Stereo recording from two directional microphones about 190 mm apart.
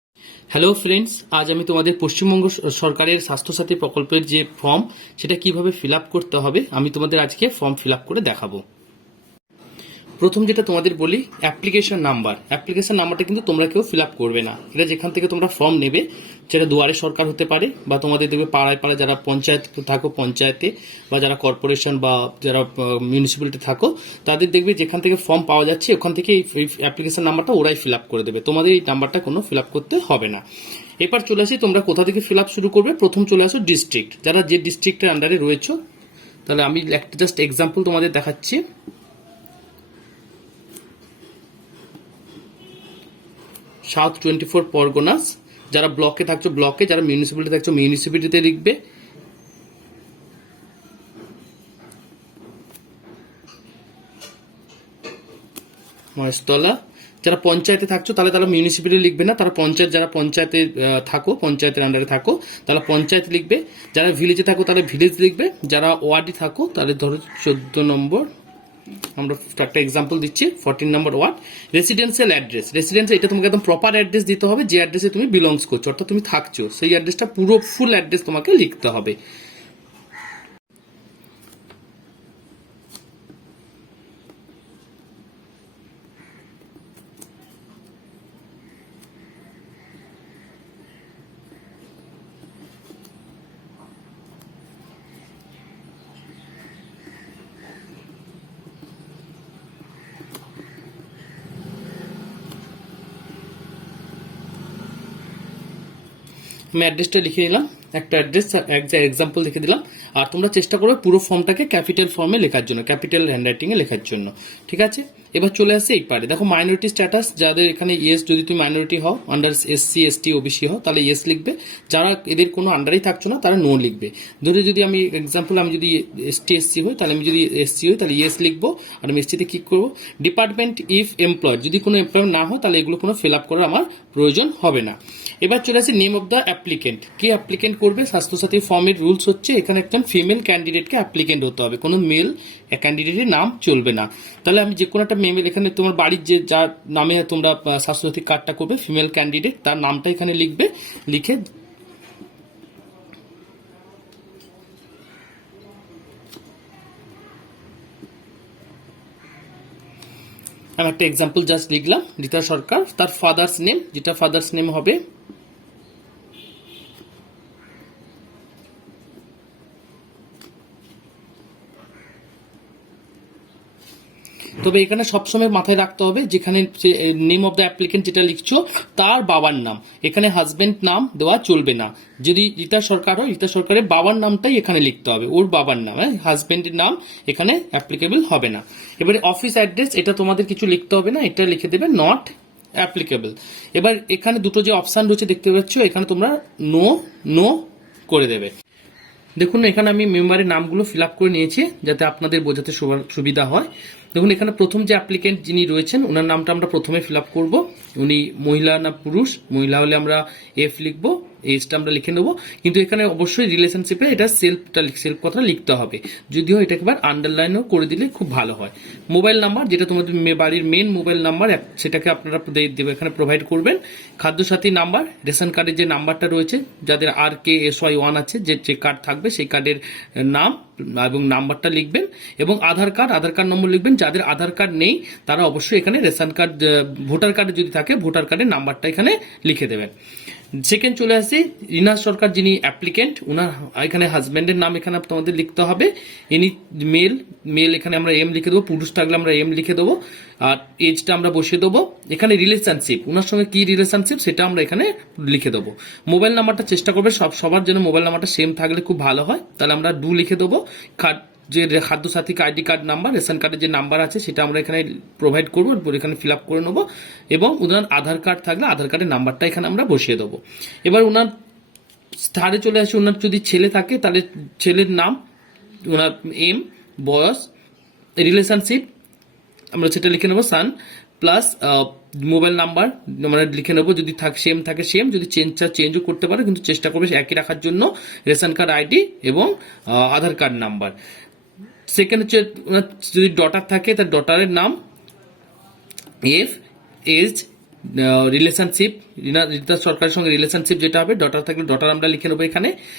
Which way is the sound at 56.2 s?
50° right (ahead or behind).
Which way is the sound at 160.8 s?
40° right (ahead or behind).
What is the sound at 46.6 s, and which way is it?
Speech, 50° right (ahead or behind).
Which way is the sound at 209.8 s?
60° right (ahead or behind).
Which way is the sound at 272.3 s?
60° right (ahead or behind).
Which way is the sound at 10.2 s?
45° right (ahead or behind).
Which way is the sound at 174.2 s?
50° right (ahead or behind).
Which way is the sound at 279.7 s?
60° right (ahead or behind).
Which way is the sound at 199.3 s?
60° right (ahead or behind).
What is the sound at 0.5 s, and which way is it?
Speech, 45° right (ahead or behind).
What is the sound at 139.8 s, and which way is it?
Speech, 40° right (ahead or behind).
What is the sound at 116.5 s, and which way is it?
A man's voice, 45° right (ahead or behind).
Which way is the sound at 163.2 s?
45° right (ahead or behind).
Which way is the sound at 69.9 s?
50° right (ahead or behind).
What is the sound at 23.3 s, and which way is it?
Speech, 40° right (ahead or behind).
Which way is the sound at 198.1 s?
40° right (ahead or behind).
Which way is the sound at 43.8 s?
50° right (ahead or behind).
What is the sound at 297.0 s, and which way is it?
Speech, 60° right (ahead or behind).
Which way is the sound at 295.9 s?
65° right (ahead or behind).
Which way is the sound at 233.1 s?
60° right (ahead or behind).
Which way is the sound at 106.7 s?
45° right (ahead or behind).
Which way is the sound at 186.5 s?
40° right (ahead or behind).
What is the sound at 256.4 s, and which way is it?
Speech, 65° right (ahead or behind).